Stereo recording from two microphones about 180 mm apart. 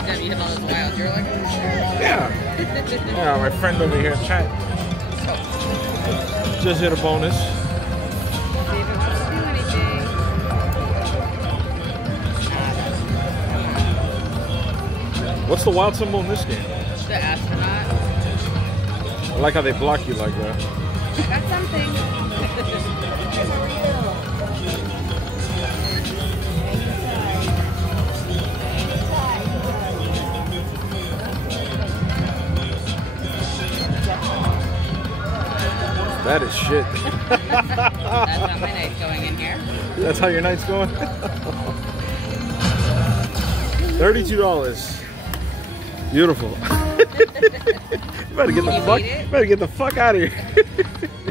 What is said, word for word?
Damn, you hit all those wilds. You're like, oh, sure. Yeah. Yeah, my friend over here, chat. Oh. Just hit a bonus. David wants to do anything. What's the wild symbol in this game? The astronaut. I like how they block you like that. That's something. That is shit. That's how my night's going in here. That's how your night's going? thirty-two dollars. Beautiful. You better get the fuck, you better get the fuck out of here.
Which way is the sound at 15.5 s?
5° right (ahead or behind).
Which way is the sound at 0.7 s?
65° left (ahead or behind).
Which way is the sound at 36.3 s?
10° right (ahead or behind).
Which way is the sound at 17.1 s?
55° left (ahead or behind).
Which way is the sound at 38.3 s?
60° left (ahead or behind).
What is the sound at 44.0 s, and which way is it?
Speech, 20° right (ahead or behind).